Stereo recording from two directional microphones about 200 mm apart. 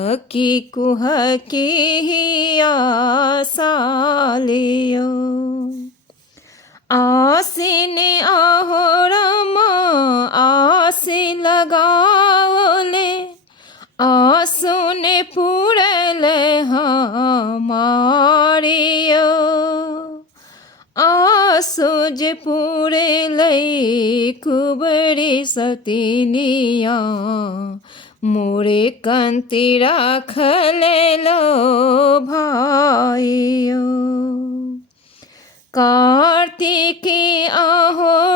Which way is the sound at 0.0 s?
30° left (ahead or behind).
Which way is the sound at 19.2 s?
20° left (ahead or behind).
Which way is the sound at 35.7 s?
20° left (ahead or behind).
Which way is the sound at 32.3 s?
15° left (ahead or behind).